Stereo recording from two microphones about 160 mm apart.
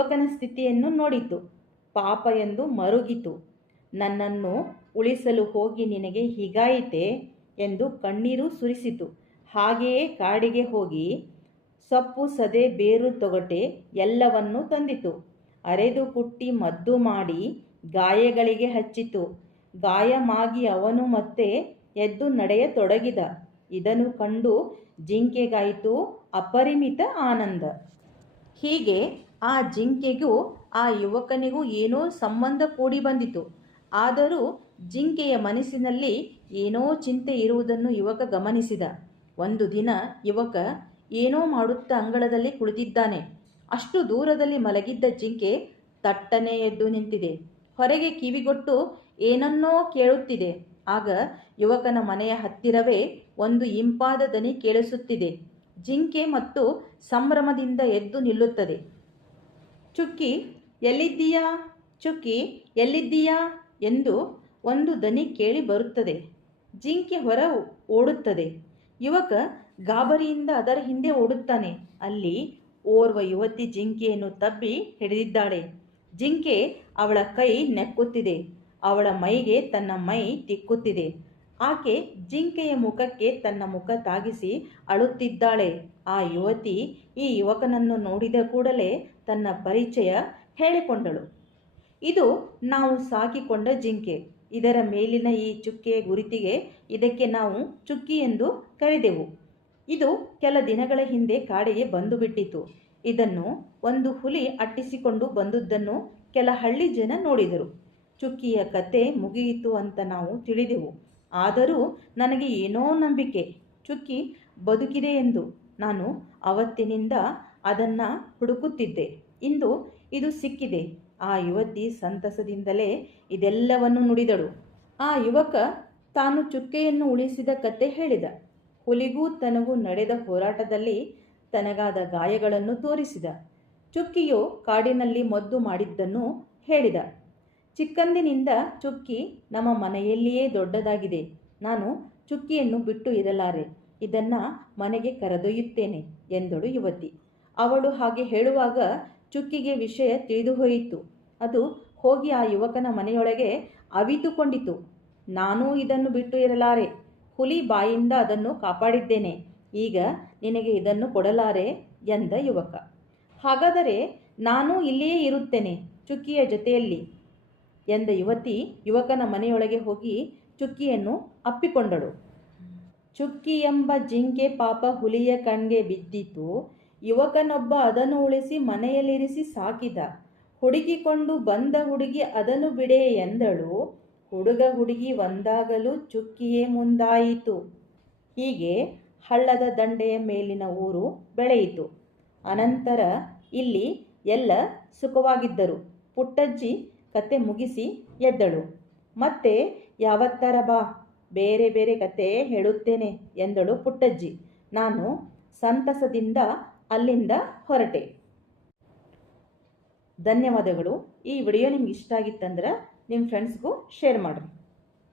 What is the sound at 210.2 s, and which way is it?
A woman's voice, 45° left (ahead or behind).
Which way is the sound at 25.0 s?
45° left (ahead or behind).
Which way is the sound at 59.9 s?
40° left (ahead or behind).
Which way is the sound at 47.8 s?
30° left (ahead or behind).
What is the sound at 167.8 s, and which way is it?
A woman's voice, 35° left (ahead or behind).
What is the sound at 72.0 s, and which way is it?
A woman's voice, 40° left (ahead or behind).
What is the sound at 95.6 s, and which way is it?
A woman's voice, 40° left (ahead or behind).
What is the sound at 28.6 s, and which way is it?
A woman's voice, 30° left (ahead or behind).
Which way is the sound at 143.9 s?
40° left (ahead or behind).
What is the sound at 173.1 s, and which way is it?
A woman's voice, 40° left (ahead or behind).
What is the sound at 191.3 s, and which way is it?
A woman's voice, 45° left (ahead or behind).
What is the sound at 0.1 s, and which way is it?
A woman's voice, 40° left (ahead or behind).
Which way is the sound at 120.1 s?
40° left (ahead or behind).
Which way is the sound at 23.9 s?
45° left (ahead or behind).